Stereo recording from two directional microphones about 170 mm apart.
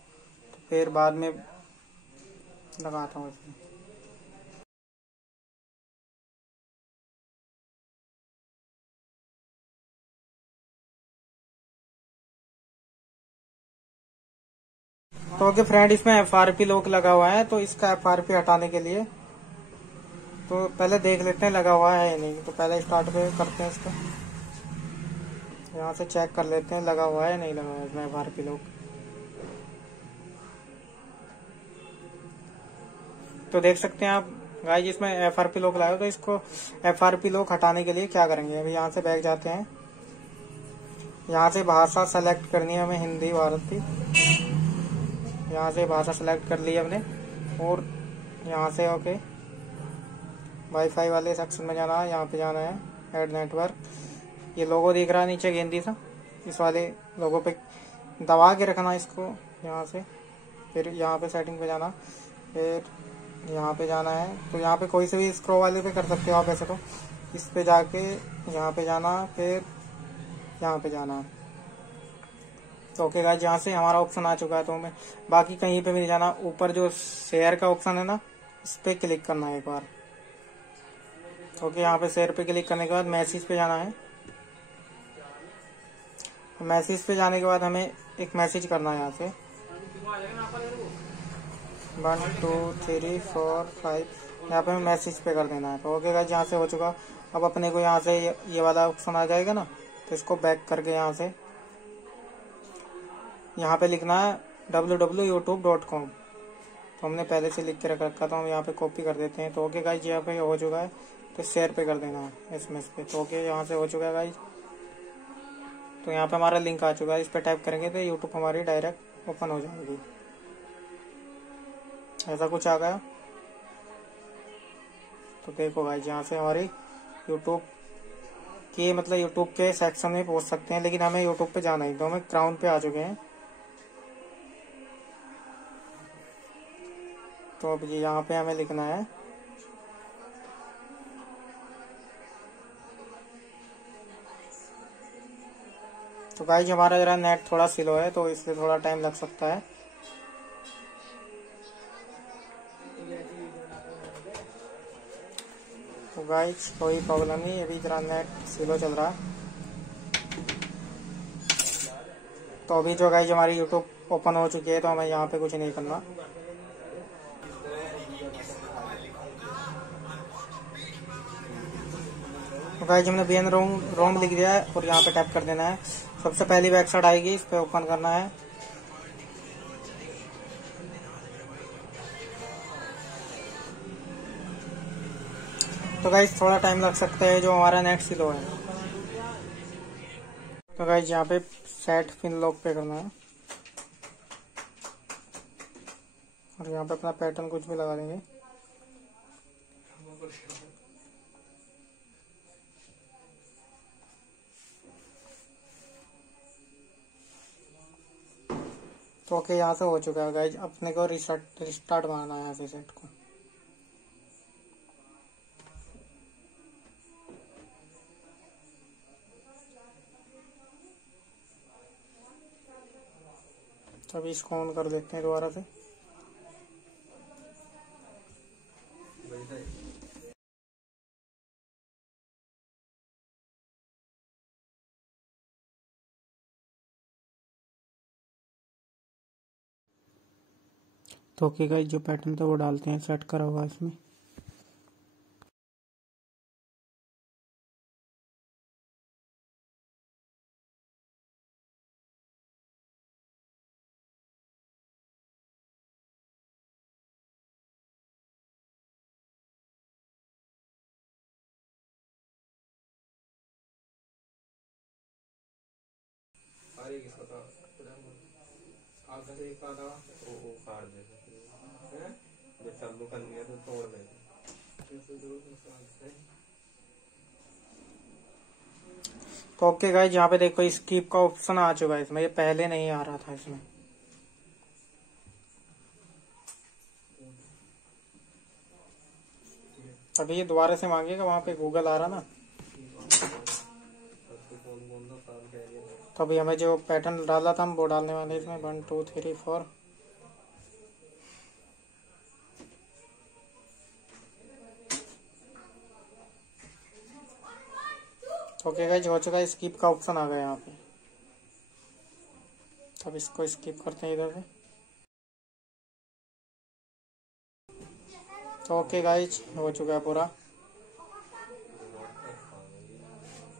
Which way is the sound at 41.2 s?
15° left (ahead or behind).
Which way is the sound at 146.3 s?
20° left (ahead or behind).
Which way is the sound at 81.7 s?
15° left (ahead or behind).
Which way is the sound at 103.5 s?
15° left (ahead or behind).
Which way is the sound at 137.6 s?
15° left (ahead or behind).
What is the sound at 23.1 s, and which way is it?
Speech, 15° left (ahead or behind).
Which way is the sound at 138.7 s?
15° left (ahead or behind).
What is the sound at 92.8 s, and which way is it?
A man's voice, 15° left (ahead or behind).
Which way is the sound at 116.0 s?
5° left (ahead or behind).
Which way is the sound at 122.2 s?
15° left (ahead or behind).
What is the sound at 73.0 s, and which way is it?
Speech, 15° left (ahead or behind).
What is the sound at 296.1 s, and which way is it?
A man's voice, 25° left (ahead or behind).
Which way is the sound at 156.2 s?
15° left (ahead or behind).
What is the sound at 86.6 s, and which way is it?
Speech, 15° left (ahead or behind).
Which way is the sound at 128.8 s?
15° left (ahead or behind).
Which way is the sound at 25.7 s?
15° left (ahead or behind).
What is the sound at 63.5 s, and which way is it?
Speech, 15° left (ahead or behind).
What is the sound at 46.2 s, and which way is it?
Speech, 10° left (ahead or behind).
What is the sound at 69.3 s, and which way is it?
Speech, 15° left (ahead or behind).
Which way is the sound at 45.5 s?
15° left (ahead or behind).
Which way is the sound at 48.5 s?
15° left (ahead or behind).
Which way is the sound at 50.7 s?
15° left (ahead or behind).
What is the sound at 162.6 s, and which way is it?
A man's voice, 15° left (ahead or behind).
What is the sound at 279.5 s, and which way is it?
Speech, 15° left (ahead or behind).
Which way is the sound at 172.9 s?
15° left (ahead or behind).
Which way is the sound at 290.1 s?
40° left (ahead or behind).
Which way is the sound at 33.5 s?
10° left (ahead or behind).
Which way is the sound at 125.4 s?
15° left (ahead or behind).